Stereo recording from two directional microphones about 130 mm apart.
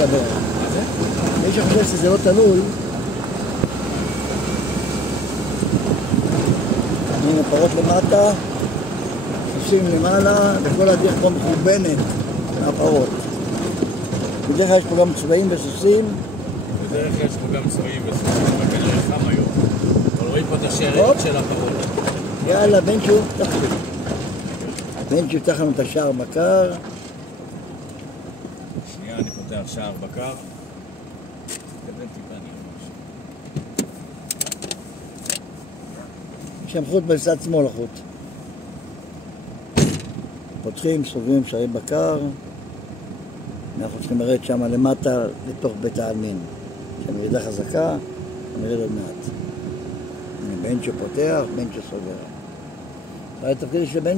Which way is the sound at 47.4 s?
30° left (ahead or behind).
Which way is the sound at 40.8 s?
50° left (ahead or behind).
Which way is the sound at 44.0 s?
60° left (ahead or behind).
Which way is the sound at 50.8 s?
90° left.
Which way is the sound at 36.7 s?
90° left.